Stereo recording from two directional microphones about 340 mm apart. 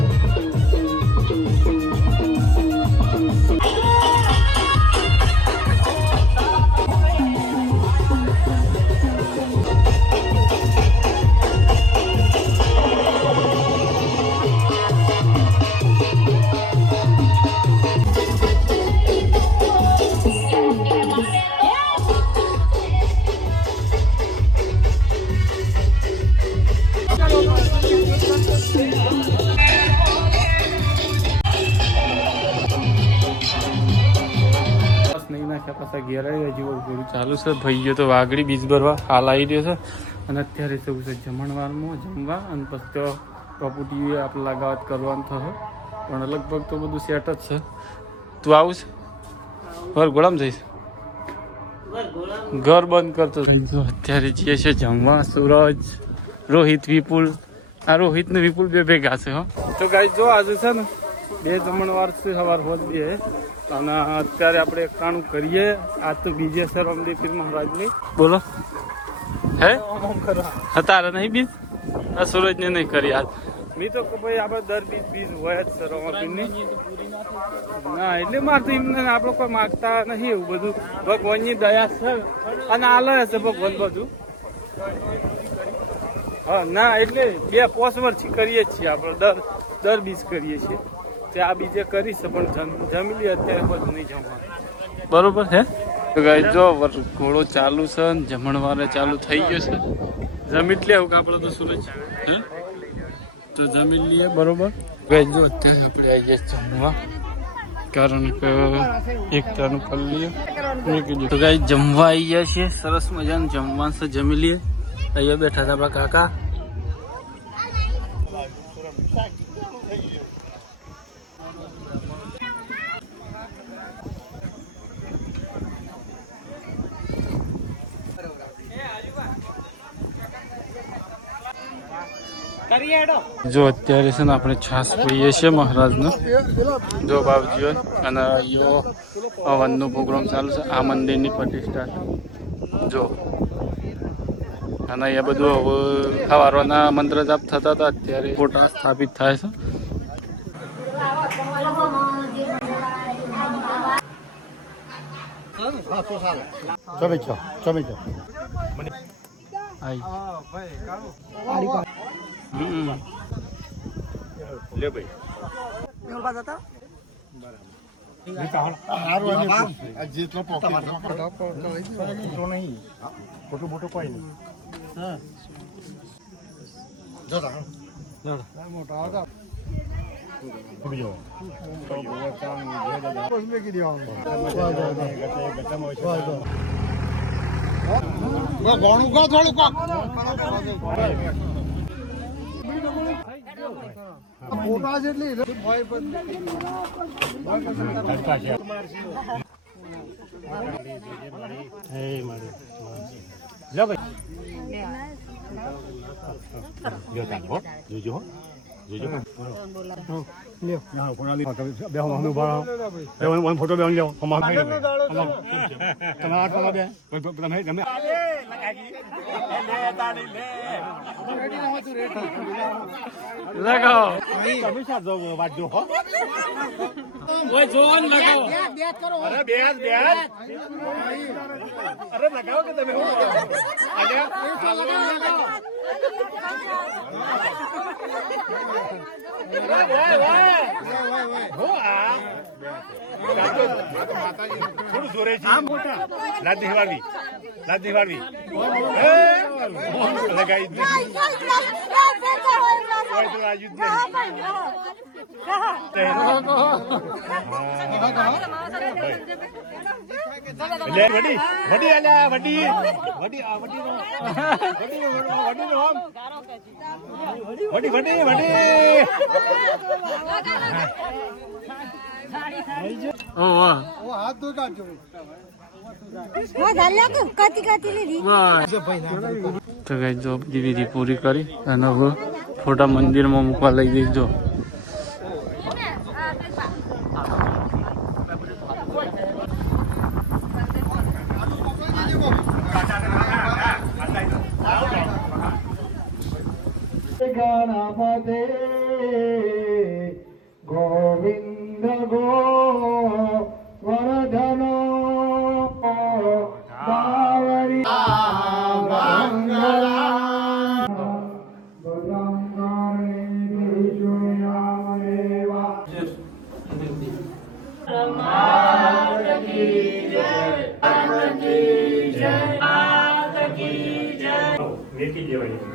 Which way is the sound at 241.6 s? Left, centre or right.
Right.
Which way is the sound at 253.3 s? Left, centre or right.
Right.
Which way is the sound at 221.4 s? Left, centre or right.
Left.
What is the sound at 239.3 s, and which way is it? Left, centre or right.
Speech, right.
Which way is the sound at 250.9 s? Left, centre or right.
Centre.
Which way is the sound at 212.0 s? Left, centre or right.
Centre.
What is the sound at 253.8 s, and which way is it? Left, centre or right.
A child's voice, centre.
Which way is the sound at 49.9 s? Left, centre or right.
Centre.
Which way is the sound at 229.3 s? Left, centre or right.
Right.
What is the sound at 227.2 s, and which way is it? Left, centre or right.
A man's voice, left.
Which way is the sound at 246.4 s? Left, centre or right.
Right.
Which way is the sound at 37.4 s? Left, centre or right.
Centre.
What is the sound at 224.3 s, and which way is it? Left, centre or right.
Speech, centre.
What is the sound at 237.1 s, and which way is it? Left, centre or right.
Speech, centre.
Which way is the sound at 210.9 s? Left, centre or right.
Left.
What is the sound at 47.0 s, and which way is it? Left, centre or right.
Speech, centre.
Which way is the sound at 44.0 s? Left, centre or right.
Centre.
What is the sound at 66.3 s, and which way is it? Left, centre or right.
A man's voice, right.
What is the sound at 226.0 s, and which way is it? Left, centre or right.
Speech, right.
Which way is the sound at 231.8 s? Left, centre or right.
Right.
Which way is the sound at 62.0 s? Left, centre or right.
Centre.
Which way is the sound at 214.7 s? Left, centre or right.
Centre.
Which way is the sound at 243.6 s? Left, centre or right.
Right.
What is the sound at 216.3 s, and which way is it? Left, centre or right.
A man's voice, right.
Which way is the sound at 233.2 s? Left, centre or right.
Right.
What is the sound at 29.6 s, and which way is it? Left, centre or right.
Music, right.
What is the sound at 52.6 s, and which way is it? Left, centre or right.
Speech, centre.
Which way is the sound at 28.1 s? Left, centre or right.
Left.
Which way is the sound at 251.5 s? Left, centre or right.
Centre.